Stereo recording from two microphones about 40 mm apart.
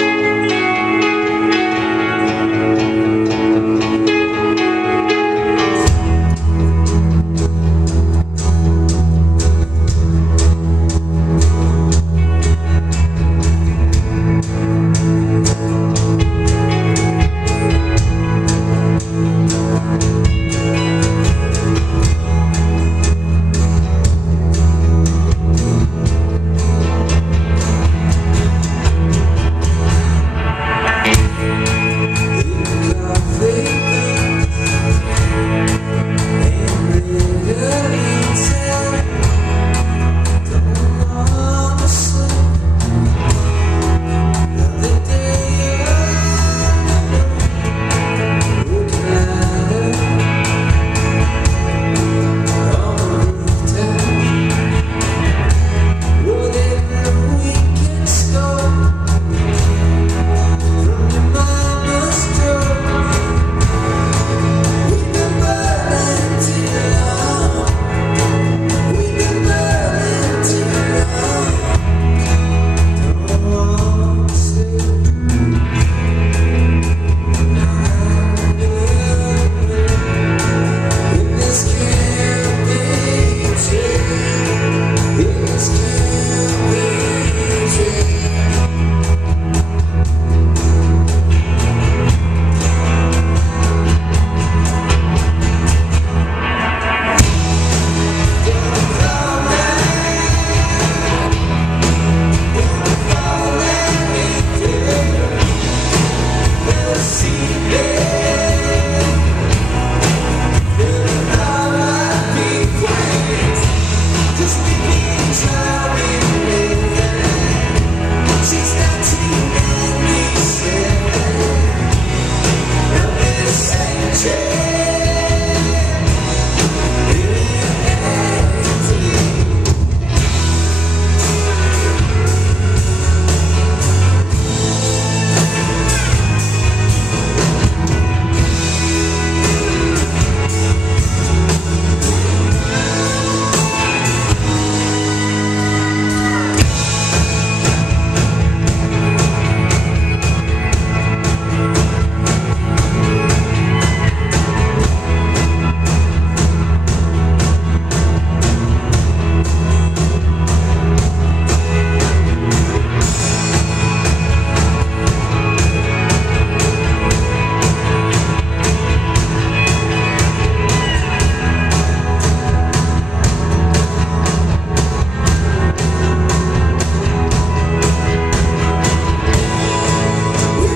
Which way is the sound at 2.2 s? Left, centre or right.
Centre.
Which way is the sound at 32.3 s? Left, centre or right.
Right.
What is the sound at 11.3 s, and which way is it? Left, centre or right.
Music, right.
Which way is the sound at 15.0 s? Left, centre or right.
Right.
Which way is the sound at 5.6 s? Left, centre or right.
Right.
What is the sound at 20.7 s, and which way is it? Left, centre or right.
Music, centre.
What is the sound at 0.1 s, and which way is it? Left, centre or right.
Music, centre.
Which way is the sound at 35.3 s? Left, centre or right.
Centre.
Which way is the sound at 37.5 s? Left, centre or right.
Right.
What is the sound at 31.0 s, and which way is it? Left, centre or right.
Music, centre.